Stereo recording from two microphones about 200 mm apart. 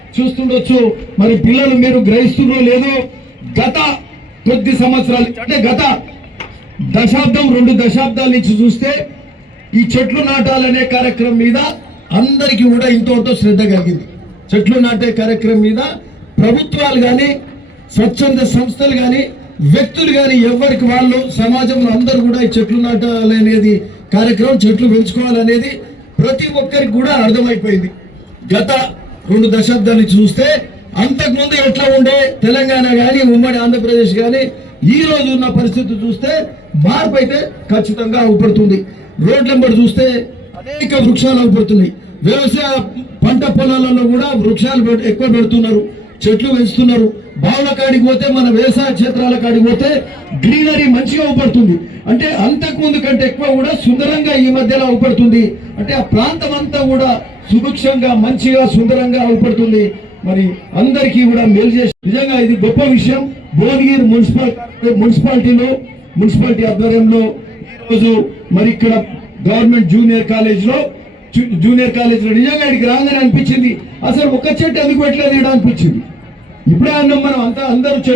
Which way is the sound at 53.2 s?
45° left (ahead or behind).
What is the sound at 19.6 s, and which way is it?
A man's voice, 60° left (ahead or behind).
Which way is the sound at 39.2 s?
60° left (ahead or behind).